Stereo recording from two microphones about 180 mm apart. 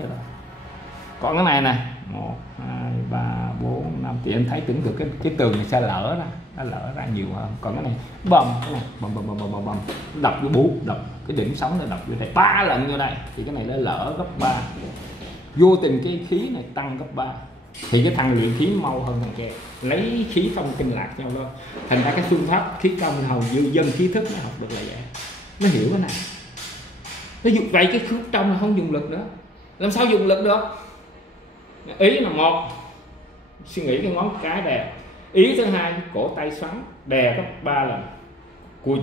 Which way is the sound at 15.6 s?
20° left (ahead or behind).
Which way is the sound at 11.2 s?
15° left (ahead or behind).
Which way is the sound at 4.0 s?
15° left (ahead or behind).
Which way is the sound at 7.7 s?
20° left (ahead or behind).